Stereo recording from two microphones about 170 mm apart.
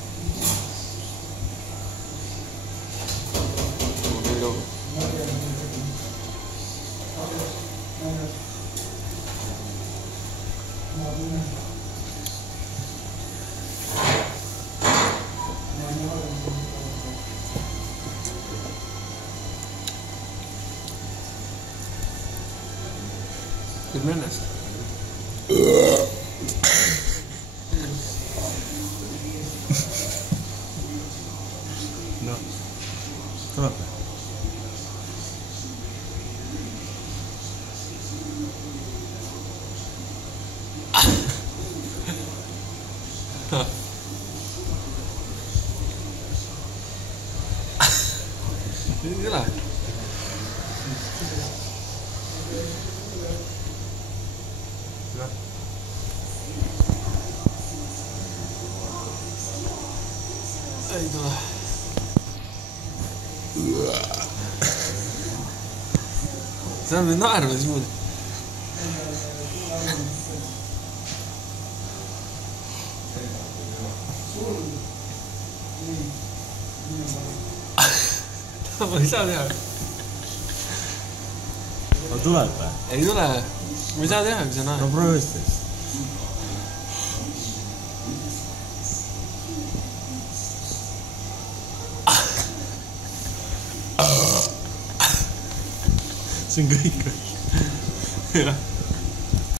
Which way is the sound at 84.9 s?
15° right (ahead or behind).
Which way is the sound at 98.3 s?
5° right (ahead or behind).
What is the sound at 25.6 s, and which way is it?
Burping, 25° right (ahead or behind).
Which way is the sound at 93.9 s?
10° right (ahead or behind).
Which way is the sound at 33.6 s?
20° right (ahead or behind).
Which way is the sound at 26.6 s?
20° right (ahead or behind).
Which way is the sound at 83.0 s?
Centre (ahead or behind).